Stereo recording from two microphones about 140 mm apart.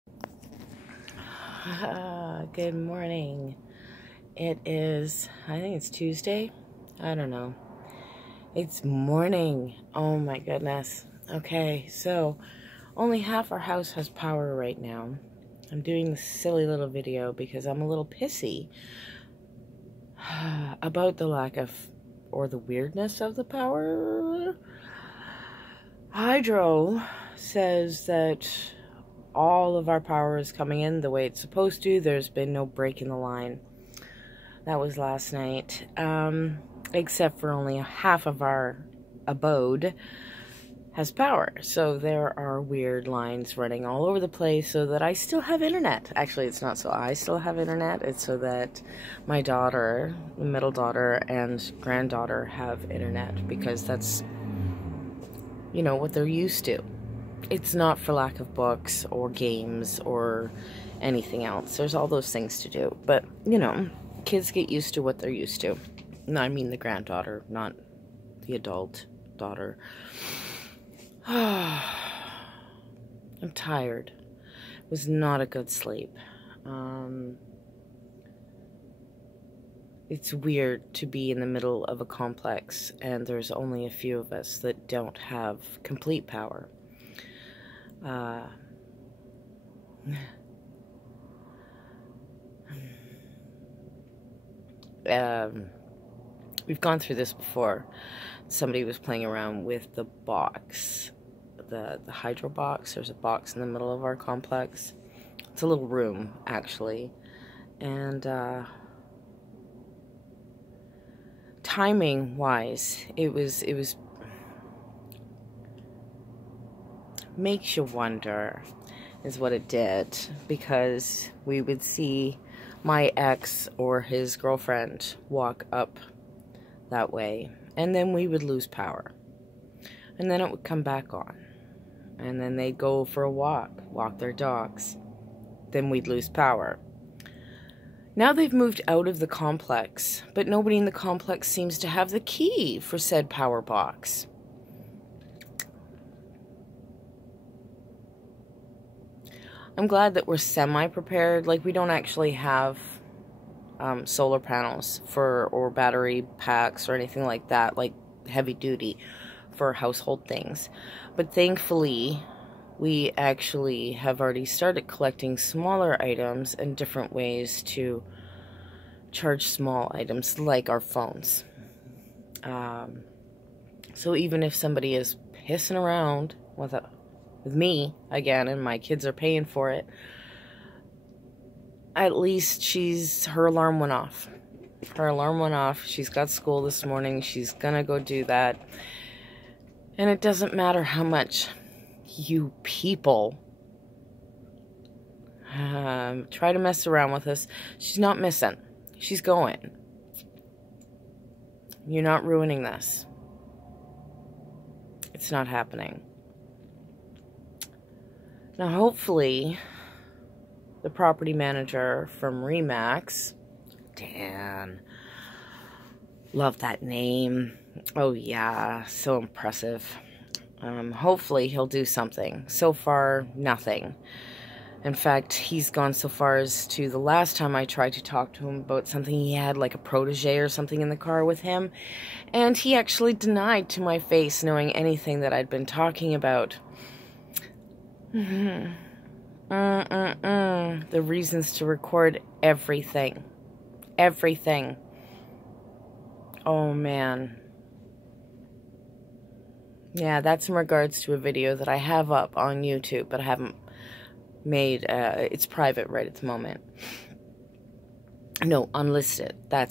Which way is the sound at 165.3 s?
5° right (ahead or behind).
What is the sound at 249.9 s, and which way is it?
Speech, 5° right (ahead or behind).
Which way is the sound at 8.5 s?
15° right (ahead or behind).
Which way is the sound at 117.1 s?
10° right (ahead or behind).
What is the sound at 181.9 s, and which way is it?
Speech, 5° right (ahead or behind).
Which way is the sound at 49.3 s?
10° right (ahead or behind).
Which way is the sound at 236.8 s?
10° right (ahead or behind).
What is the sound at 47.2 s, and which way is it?
Speech, 20° right (ahead or behind).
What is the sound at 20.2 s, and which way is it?
Speech, 5° right (ahead or behind).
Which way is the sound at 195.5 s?
5° right (ahead or behind).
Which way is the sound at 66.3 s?
5° right (ahead or behind).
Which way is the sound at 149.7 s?
Centre (ahead or behind).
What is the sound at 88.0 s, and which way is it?
Speech, centre (ahead or behind).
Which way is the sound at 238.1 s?
10° right (ahead or behind).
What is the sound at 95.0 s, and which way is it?
Speech, 5° right (ahead or behind).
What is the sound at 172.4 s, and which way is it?
Speech, 5° right (ahead or behind).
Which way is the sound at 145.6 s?
Centre (ahead or behind).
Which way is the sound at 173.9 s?
10° right (ahead or behind).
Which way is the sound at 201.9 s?
10° right (ahead or behind).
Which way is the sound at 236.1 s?
Centre (ahead or behind).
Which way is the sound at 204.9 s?
5° right (ahead or behind).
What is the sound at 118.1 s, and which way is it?
Speech, 5° right (ahead or behind).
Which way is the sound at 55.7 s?
5° right (ahead or behind).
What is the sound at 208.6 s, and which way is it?
A woman's voice, 10° right (ahead or behind).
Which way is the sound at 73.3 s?
10° right (ahead or behind).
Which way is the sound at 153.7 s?
Centre (ahead or behind).